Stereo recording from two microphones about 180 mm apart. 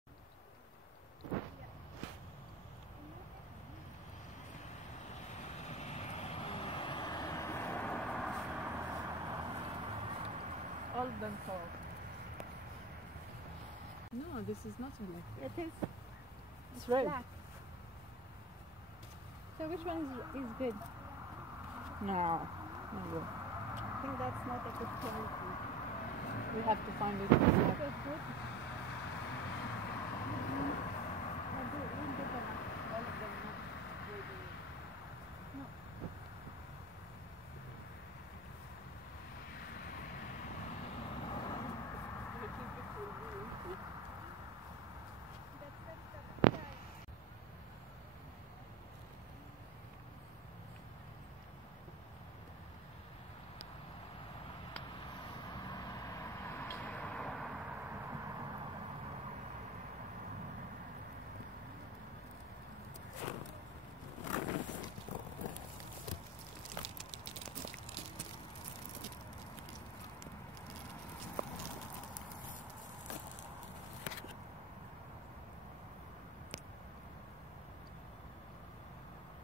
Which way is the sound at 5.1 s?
40° left (ahead or behind).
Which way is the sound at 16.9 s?
25° right (ahead or behind).